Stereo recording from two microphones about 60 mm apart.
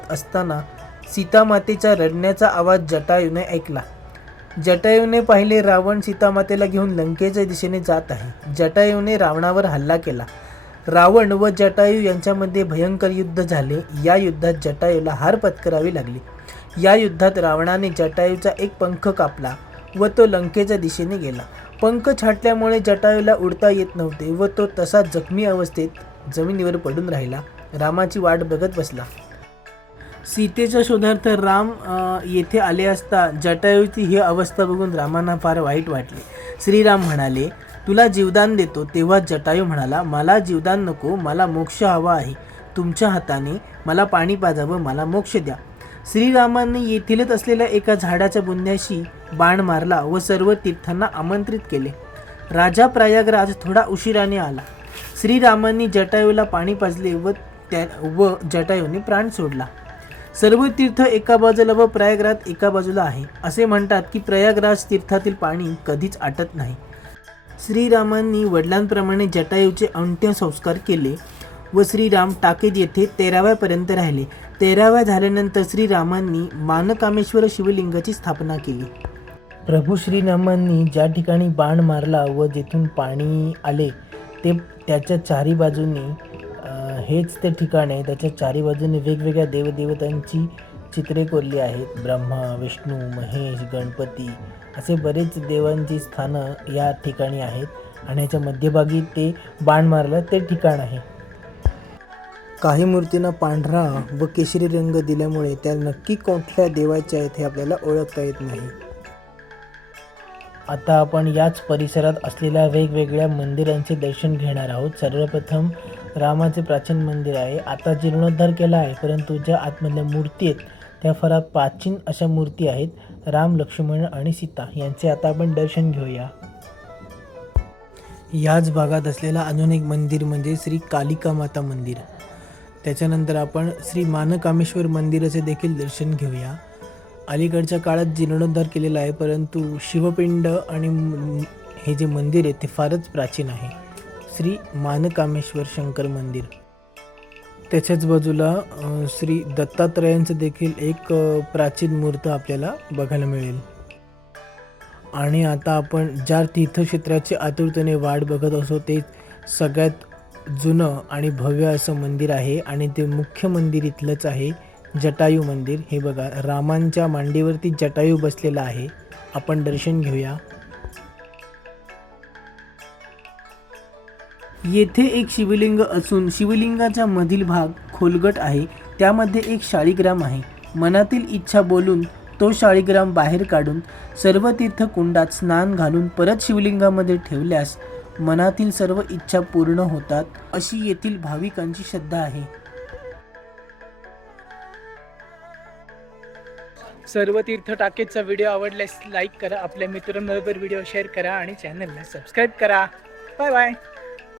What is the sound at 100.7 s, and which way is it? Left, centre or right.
Speech, left.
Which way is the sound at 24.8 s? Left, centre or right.
Left.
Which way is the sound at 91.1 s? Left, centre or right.
Left.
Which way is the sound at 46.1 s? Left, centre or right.
Left.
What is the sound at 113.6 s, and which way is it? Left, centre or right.
Speech, left.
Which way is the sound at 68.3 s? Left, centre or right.
Left.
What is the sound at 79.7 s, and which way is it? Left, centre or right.
Speech, left.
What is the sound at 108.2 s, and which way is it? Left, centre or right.
Speech, left.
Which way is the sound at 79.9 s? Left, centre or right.
Left.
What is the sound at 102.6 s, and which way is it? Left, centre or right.
Speech, left.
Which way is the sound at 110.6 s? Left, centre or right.
Left.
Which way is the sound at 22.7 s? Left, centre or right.
Left.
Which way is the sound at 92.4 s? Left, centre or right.
Left.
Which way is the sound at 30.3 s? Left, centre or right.
Left.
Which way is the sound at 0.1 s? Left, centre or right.
Left.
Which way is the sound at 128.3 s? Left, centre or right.
Centre.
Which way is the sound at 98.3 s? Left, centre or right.
Left.